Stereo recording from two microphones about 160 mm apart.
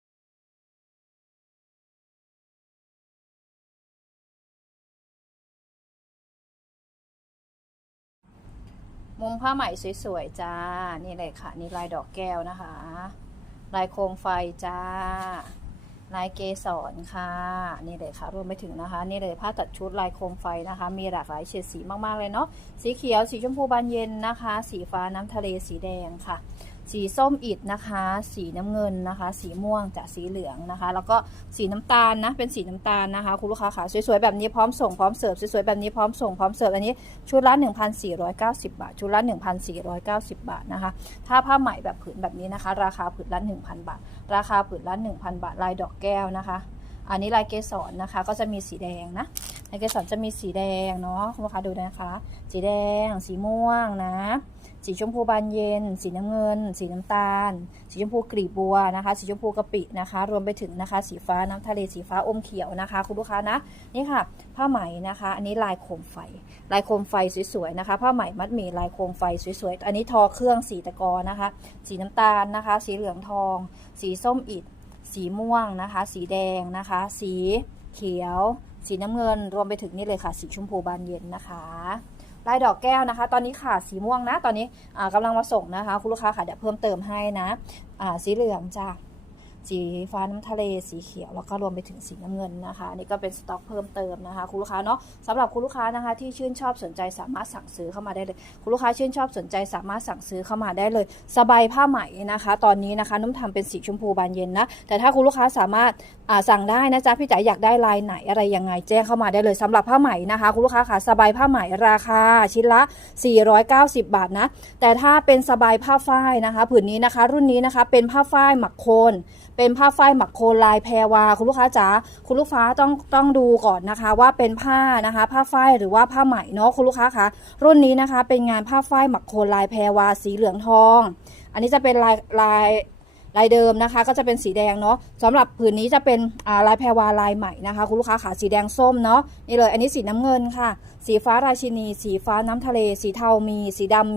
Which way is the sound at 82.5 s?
5° left (ahead or behind).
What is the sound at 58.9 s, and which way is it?
A woman's voice, 20° left (ahead or behind).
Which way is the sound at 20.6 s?
20° left (ahead or behind).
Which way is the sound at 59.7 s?
20° left (ahead or behind).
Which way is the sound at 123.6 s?
15° left (ahead or behind).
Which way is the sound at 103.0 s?
15° left (ahead or behind).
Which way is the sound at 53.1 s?
15° left (ahead or behind).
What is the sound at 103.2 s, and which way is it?
A woman's voice, 30° left (ahead or behind).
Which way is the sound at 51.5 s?
25° left (ahead or behind).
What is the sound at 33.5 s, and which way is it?
A woman's voice, 25° left (ahead or behind).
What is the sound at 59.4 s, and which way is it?
A woman's voice, 10° left (ahead or behind).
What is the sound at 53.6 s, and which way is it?
A woman's voice, 30° left (ahead or behind).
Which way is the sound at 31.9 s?
30° left (ahead or behind).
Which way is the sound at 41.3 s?
15° left (ahead or behind).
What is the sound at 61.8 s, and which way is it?
A woman's voice, 15° left (ahead or behind).